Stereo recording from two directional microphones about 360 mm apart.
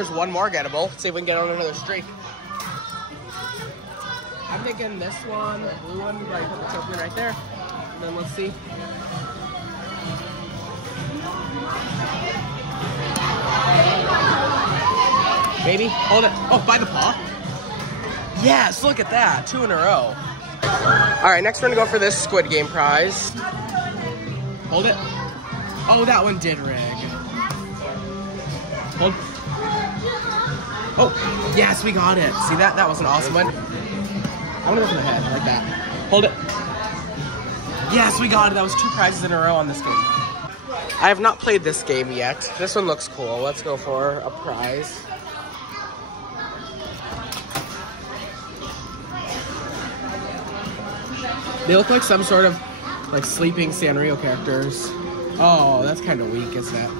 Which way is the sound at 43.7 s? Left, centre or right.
Centre.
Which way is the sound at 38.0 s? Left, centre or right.
Right.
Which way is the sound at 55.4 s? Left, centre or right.
Right.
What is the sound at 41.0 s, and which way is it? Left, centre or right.
Speech, centre.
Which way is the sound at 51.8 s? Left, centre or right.
Right.